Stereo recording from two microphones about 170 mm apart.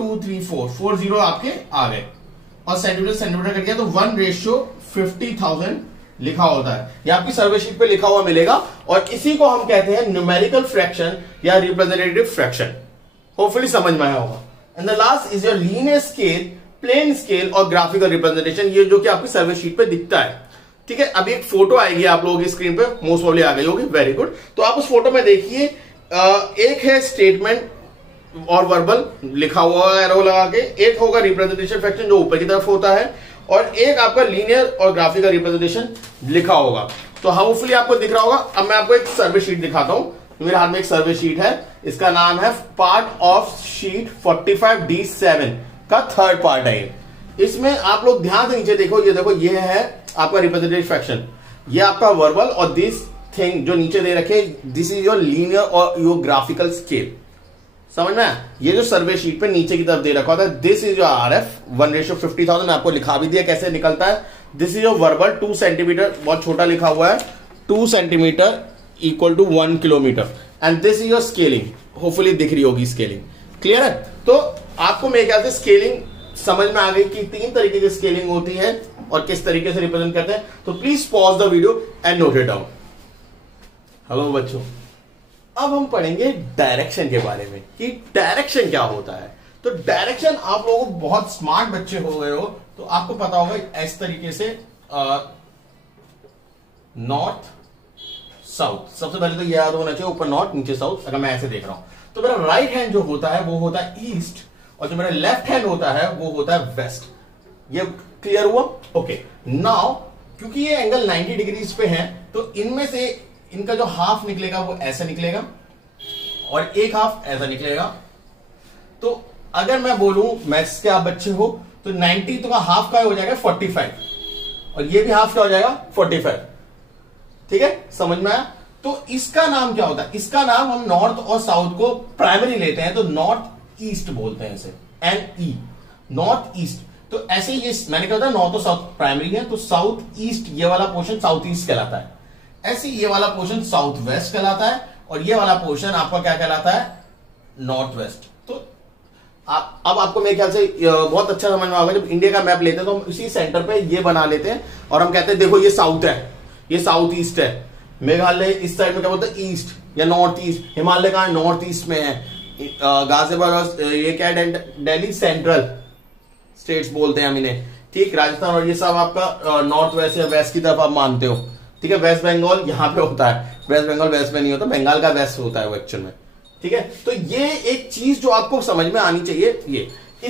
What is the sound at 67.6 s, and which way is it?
Speech, 25° right (ahead or behind).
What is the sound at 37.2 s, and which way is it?
Speech, 5° right (ahead or behind).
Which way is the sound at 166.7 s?
15° right (ahead or behind).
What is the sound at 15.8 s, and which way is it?
A man's voice, 10° right (ahead or behind).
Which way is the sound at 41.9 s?
15° right (ahead or behind).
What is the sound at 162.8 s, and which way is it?
Mantra, 15° right (ahead or behind).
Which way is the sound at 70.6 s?
20° right (ahead or behind).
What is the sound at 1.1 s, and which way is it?
A man's voice, 20° right (ahead or behind).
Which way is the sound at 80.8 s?
25° right (ahead or behind).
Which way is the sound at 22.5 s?
5° right (ahead or behind).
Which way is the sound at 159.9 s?
20° right (ahead or behind).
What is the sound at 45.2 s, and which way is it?
A man's voice, 15° right (ahead or behind).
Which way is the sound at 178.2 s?
20° right (ahead or behind).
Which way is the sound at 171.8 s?
15° right (ahead or behind).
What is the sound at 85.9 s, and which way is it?
Speech, 20° right (ahead or behind).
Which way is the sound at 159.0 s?
15° right (ahead or behind).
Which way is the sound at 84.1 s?
10° right (ahead or behind).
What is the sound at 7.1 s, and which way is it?
A man's voice, 20° right (ahead or behind).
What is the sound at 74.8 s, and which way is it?
Speech, centre (ahead or behind).